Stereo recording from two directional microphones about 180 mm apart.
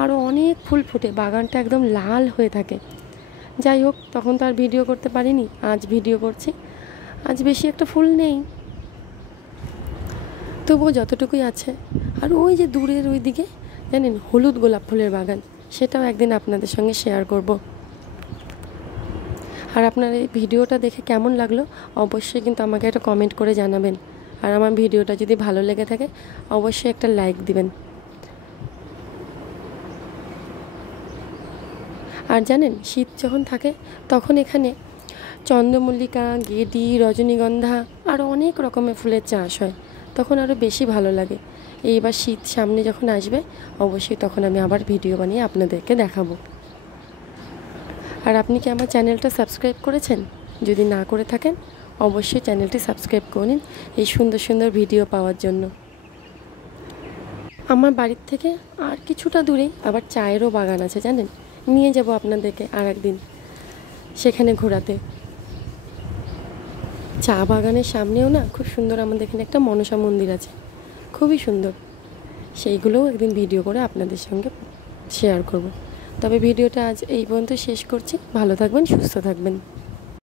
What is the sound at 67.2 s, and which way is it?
A woman's voice, 50° left (ahead or behind).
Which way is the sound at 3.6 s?
65° left (ahead or behind).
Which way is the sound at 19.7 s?
60° left (ahead or behind).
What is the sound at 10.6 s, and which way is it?
Speech, 55° left (ahead or behind).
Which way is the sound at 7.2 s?
55° left (ahead or behind).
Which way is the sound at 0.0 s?
55° left (ahead or behind).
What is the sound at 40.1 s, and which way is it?
A woman's voice, 55° left (ahead or behind).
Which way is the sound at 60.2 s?
55° left (ahead or behind).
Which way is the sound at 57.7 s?
60° left (ahead or behind).